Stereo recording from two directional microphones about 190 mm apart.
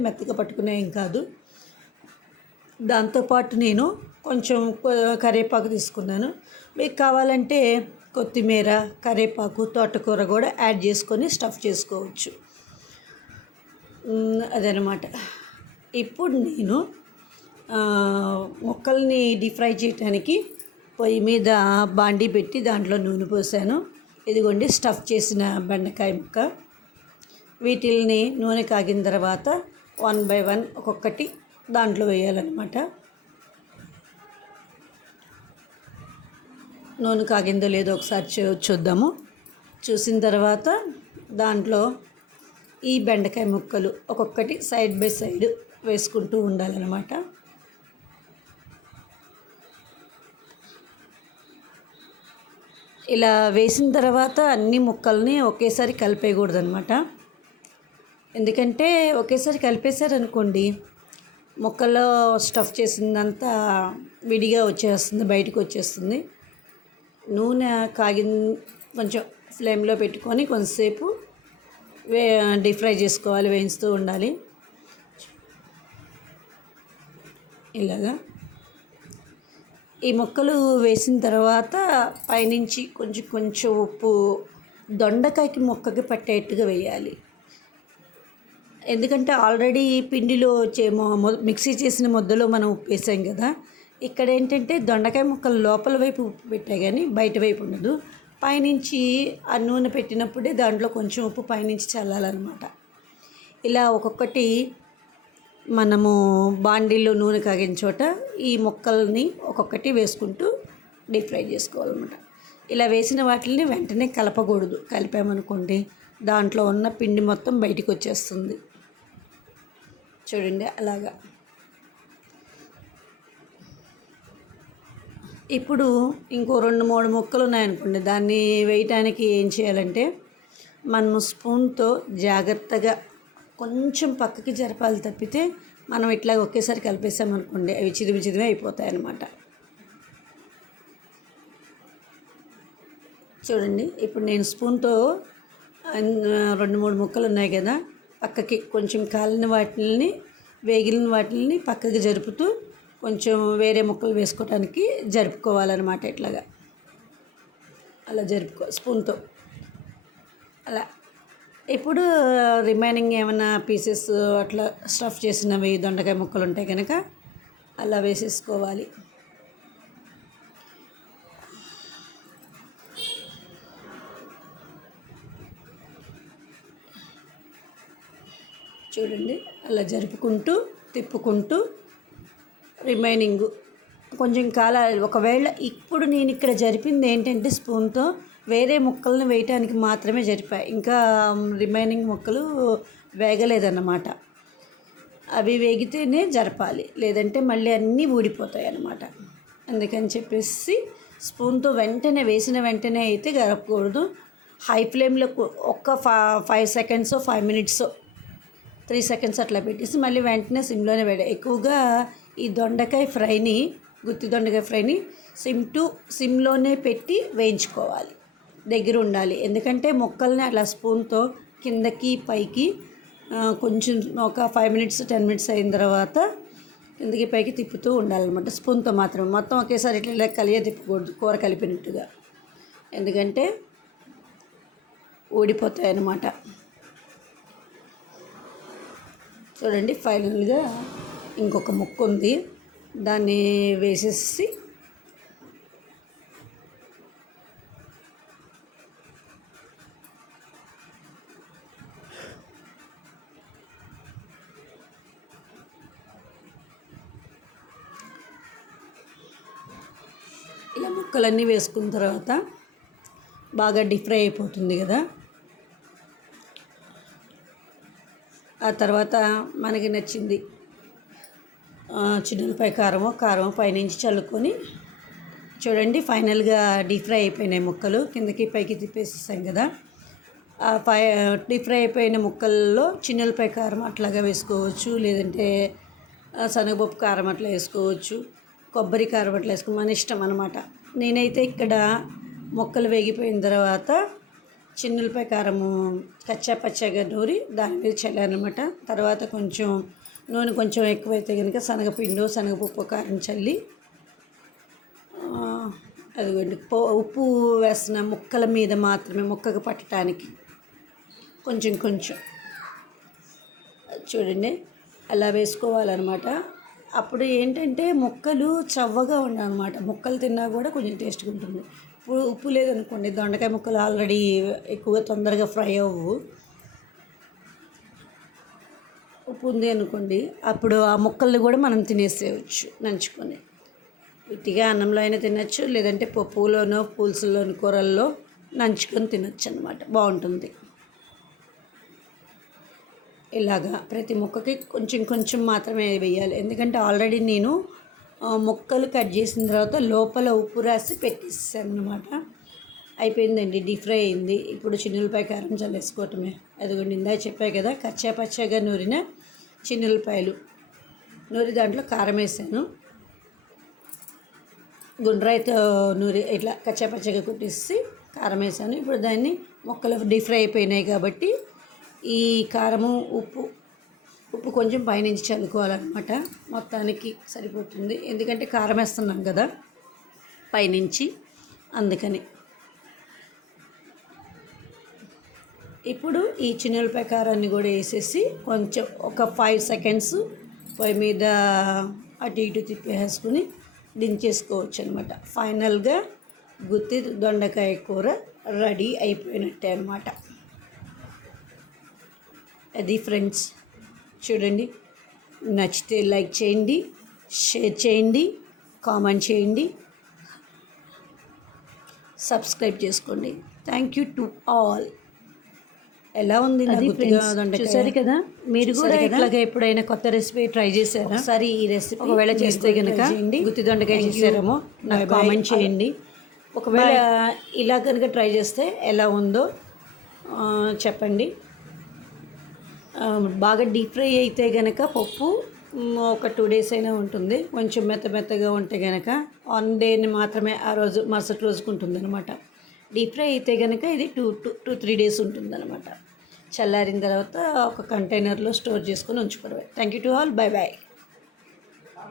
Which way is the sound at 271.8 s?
40° left (ahead or behind).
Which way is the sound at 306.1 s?
40° left (ahead or behind).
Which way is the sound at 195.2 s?
40° left (ahead or behind).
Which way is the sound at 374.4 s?
35° left (ahead or behind).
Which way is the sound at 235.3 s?
45° left (ahead or behind).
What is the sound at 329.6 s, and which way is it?
Speech, 40° left (ahead or behind).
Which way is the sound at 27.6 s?
40° left (ahead or behind).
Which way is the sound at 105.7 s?
50° left (ahead or behind).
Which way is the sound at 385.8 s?
40° left (ahead or behind).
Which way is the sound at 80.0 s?
40° left (ahead or behind).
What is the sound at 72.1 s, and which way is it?
Speech, 40° left (ahead or behind).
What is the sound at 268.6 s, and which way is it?
Speech, 40° left (ahead or behind).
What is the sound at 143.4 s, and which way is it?
Speech, 40° left (ahead or behind).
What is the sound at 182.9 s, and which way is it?
Speech, 40° left (ahead or behind).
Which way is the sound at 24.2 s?
40° left (ahead or behind).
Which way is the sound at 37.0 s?
40° left (ahead or behind).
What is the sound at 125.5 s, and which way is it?
Speech, 45° left (ahead or behind).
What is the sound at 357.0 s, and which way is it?
A woman's voice, 35° left (ahead or behind).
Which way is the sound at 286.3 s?
45° left (ahead or behind).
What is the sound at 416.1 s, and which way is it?
A woman's voice, 40° left (ahead or behind).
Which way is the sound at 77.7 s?
40° left (ahead or behind).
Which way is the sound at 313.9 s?
35° left (ahead or behind).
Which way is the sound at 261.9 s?
40° left (ahead or behind).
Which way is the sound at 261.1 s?
40° left (ahead or behind).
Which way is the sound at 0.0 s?
35° left (ahead or behind).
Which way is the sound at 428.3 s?
35° left (ahead or behind).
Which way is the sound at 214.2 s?
40° left (ahead or behind).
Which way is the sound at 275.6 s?
40° left (ahead or behind).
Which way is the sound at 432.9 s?
35° left (ahead or behind).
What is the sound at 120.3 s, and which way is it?
Speech, 45° left (ahead or behind).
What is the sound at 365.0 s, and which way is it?
A woman's voice, 40° left (ahead or behind).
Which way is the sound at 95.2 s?
45° left (ahead or behind).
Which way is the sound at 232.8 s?
45° left (ahead or behind).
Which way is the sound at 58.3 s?
45° left (ahead or behind).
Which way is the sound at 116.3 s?
45° left (ahead or behind).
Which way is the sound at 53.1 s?
45° left (ahead or behind).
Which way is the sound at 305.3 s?
40° left (ahead or behind).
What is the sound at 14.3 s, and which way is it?
A woman's voice, 40° left (ahead or behind).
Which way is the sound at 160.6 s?
45° left (ahead or behind).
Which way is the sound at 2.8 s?
45° left (ahead or behind).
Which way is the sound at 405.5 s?
40° left (ahead or behind).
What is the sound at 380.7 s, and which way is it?
Speech, 45° left (ahead or behind).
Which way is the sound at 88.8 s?
45° left (ahead or behind).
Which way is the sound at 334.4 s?
45° left (ahead or behind).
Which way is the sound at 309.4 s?
45° left (ahead or behind).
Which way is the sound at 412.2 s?
45° left (ahead or behind).